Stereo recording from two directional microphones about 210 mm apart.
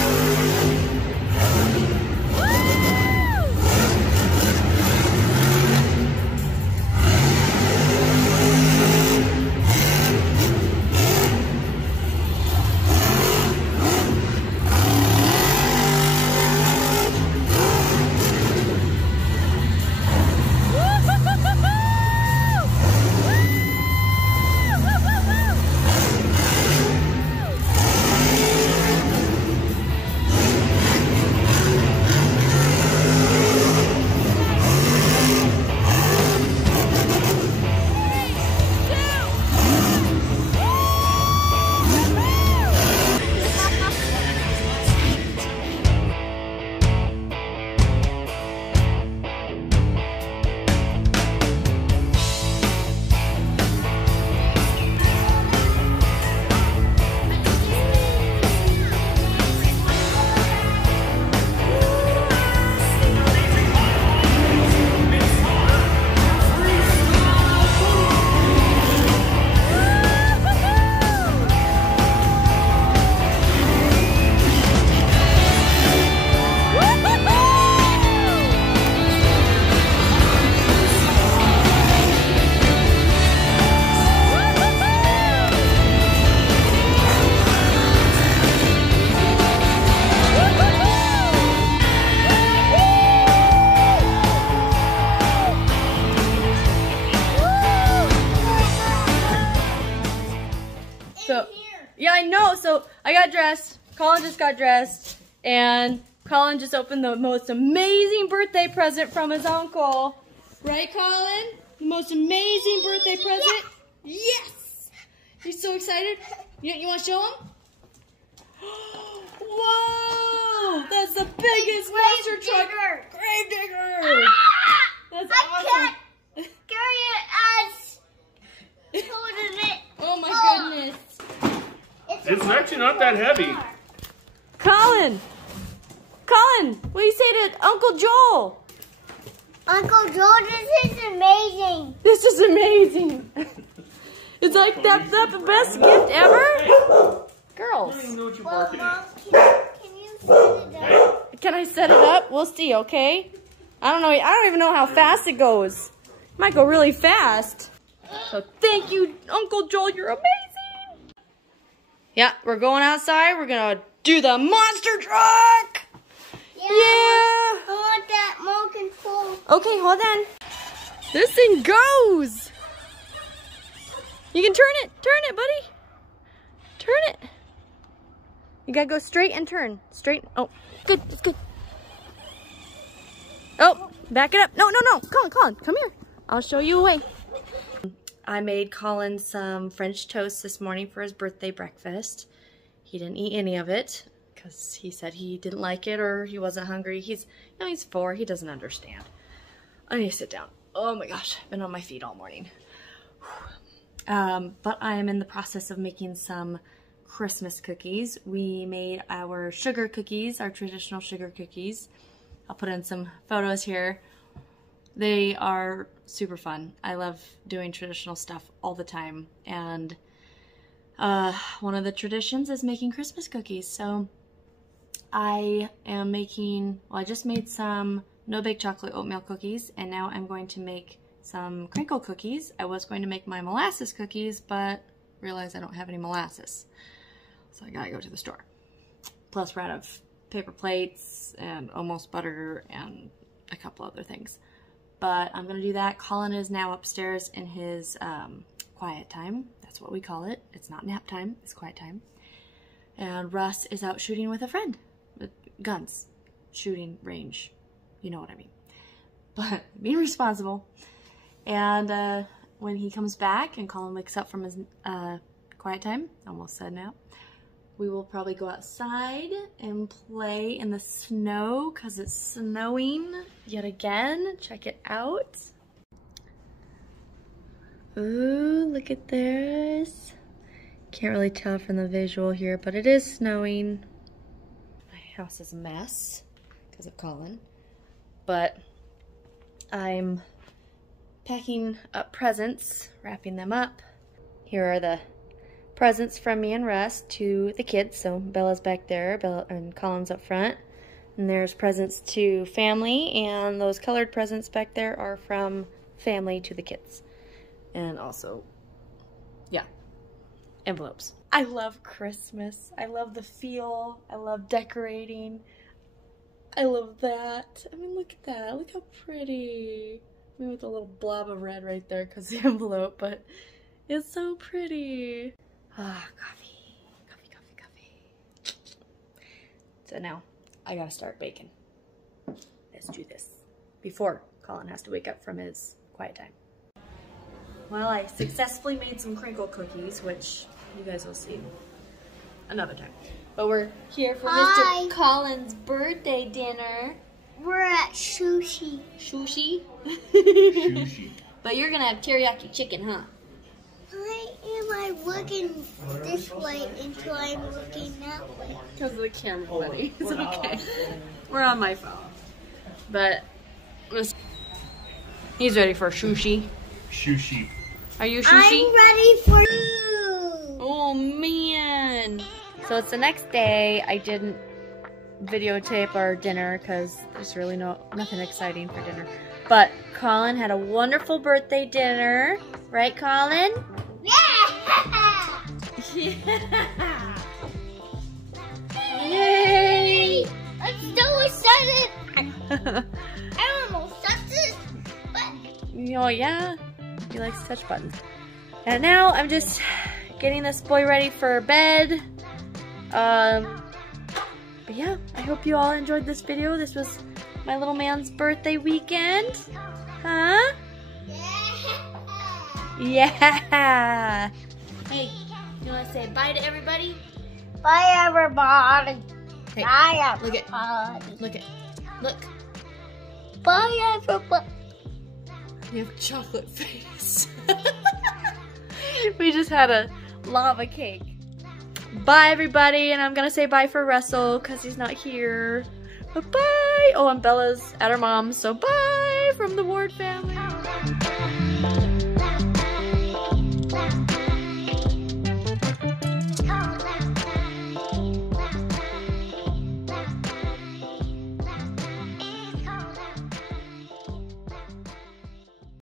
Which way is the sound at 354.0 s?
Centre (ahead or behind).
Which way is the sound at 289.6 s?
Centre (ahead or behind).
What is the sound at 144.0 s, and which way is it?
Speech, 20° right (ahead or behind).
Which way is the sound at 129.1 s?
10° right (ahead or behind).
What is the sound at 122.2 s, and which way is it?
Speech, 45° left (ahead or behind).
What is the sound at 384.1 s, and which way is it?
Music, 10° right (ahead or behind).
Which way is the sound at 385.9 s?
60° left (ahead or behind).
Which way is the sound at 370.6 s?
30° right (ahead or behind).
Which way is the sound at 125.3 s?
10° right (ahead or behind).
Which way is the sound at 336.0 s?
10° right (ahead or behind).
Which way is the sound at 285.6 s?
35° left (ahead or behind).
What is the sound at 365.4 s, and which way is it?
A woman's voice, centre (ahead or behind).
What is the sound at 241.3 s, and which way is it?
A woman's voice, 10° right (ahead or behind).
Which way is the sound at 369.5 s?
5° right (ahead or behind).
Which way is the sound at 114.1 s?
40° left (ahead or behind).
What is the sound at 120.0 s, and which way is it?
Baby cry, 40° left (ahead or behind).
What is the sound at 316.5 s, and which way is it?
Speech, 20° right (ahead or behind).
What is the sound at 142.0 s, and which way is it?
Speech, 15° right (ahead or behind).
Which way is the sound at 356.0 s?
Centre (ahead or behind).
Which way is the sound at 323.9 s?
Centre (ahead or behind).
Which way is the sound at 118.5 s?
40° left (ahead or behind).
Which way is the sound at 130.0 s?
45° left (ahead or behind).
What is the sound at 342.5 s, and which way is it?
A woman's voice, 10° right (ahead or behind).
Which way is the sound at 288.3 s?
Centre (ahead or behind).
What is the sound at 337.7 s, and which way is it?
A woman's voice, 10° right (ahead or behind).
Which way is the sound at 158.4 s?
10° right (ahead or behind).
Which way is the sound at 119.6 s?
40° left (ahead or behind).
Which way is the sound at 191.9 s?
Centre (ahead or behind).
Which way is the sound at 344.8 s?
20° right (ahead or behind).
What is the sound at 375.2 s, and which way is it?
A woman's voice, 10° right (ahead or behind).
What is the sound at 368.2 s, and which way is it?
A woman's voice, 50° left (ahead or behind).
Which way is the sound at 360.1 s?
5° right (ahead or behind).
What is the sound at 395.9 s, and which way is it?
A woman's voice, 5° right (ahead or behind).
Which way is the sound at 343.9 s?
20° right (ahead or behind).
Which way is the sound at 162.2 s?
Centre (ahead or behind).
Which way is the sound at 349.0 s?
20° right (ahead or behind).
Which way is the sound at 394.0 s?
55° right (ahead or behind).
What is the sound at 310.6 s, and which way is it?
A woman's voice, centre (ahead or behind).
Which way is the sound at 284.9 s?
5° right (ahead or behind).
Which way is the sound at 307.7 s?
10° left (ahead or behind).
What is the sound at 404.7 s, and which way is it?
A woman's voice, 5° right (ahead or behind).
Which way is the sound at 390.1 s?
10° right (ahead or behind).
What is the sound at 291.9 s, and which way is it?
A woman's voice, 5° right (ahead or behind).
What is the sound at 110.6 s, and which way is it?
A woman's voice, 40° left (ahead or behind).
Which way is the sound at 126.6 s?
5° right (ahead or behind).